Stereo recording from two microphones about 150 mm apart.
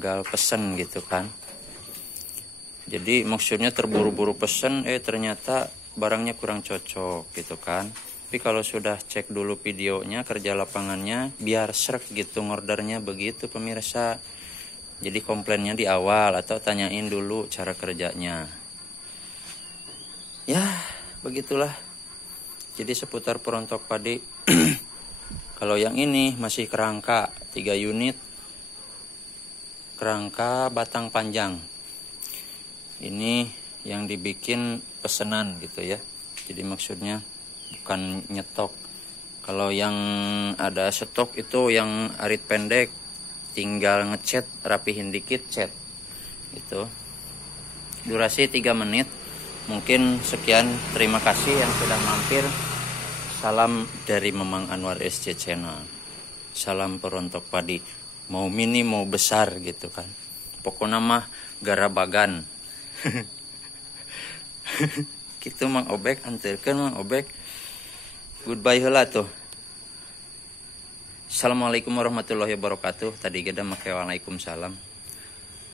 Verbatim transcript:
gagal pesen gitu kan. Jadi maksudnya terburu-buru pesen, eh ternyata barangnya kurang cocok gitu kan. Tapi kalau sudah cek dulu videonya, kerja lapangannya, biar srek gitu ngordernya begitu pemirsa. Jadi komplainnya di awal atau tanyain dulu cara kerjanya. Ya begitulah. Jadi seputar perontok padi. Kalau yang ini masih kerangka tiga unit, kerangka batang panjang. Ini yang dibikin pesanan gitu ya. Jadi maksudnya bukan nyetok. Kalau yang ada stok itu yang arit pendek, tinggal ngecat, rapihin dikit cat gitu. Durasi tiga menit. Mungkin sekian, terima kasih yang sudah mampir. Salam dari Memang Anwar S C Channel. Salam perontok padi. Mau mini mau besar gitu kan. Pokoknya mah garabagan. Gitu Mang Obek, anterkeun Mang Obek. Goodbye heula tuh. Assalamualaikum warahmatullahi wabarakatuh. Tadi geda make waalaikumsalam.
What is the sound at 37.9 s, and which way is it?
Speech, 5° right (ahead or behind).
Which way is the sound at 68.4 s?
5° right (ahead or behind).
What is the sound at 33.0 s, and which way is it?
Speech, centre (ahead or behind).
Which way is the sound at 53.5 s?
15° right (ahead or behind).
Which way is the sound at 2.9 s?
20° right (ahead or behind).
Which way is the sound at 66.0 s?
Centre (ahead or behind).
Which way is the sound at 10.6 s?
5° left (ahead or behind).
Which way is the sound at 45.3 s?
25° right (ahead or behind).